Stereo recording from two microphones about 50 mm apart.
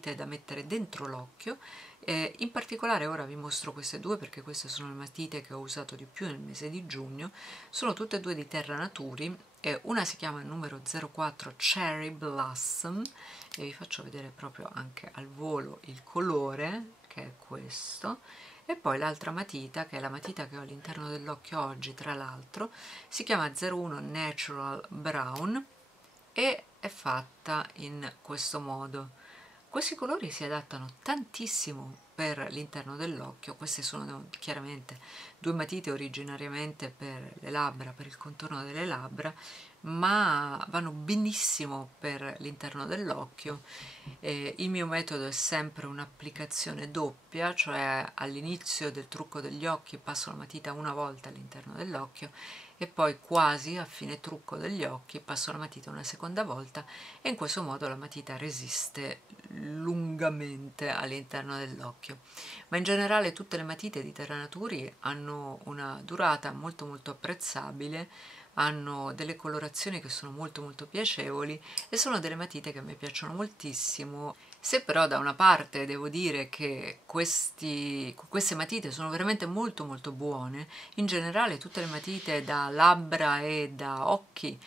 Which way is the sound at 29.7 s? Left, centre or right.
Centre.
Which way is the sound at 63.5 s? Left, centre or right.
Centre.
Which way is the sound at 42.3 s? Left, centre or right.
Centre.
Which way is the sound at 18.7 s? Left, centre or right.
Centre.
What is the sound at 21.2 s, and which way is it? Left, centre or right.
Speech, centre.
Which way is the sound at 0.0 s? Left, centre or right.
Centre.